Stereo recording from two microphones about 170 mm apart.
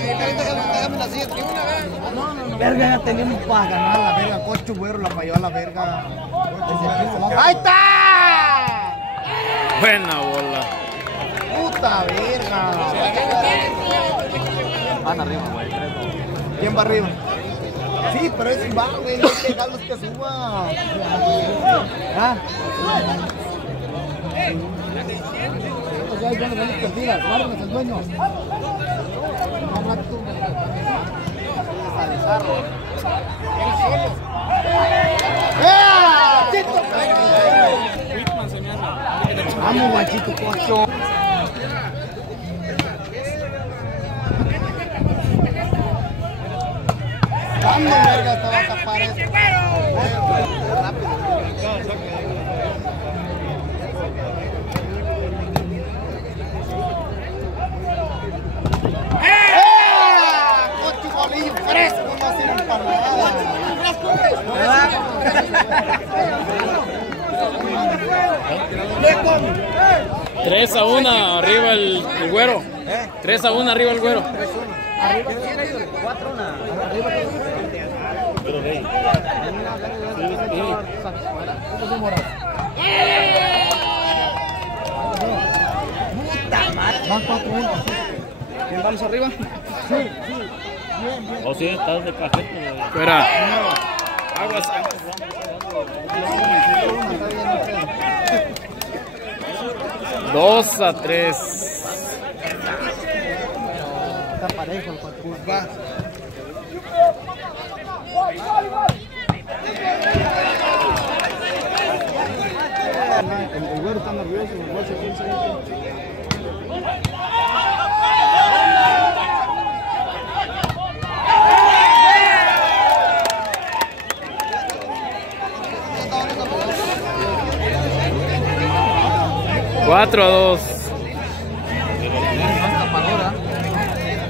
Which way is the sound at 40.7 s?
60° right (ahead or behind).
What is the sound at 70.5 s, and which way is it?
A man's voice, 35° left (ahead or behind).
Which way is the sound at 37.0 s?
55° right (ahead or behind).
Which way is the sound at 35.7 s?
50° right (ahead or behind).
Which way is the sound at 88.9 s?
65° right (ahead or behind).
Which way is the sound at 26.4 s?
65° left (ahead or behind).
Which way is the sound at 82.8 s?
60° left (ahead or behind).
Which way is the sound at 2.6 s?
70° right (ahead or behind).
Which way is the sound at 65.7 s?
65° right (ahead or behind).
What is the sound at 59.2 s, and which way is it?
Slam, 60° right (ahead or behind).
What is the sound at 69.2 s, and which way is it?
Speech, 60° right (ahead or behind).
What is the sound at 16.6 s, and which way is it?
Speech, 50° right (ahead or behind).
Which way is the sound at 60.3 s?
50° right (ahead or behind).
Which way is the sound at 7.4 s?
55° right (ahead or behind).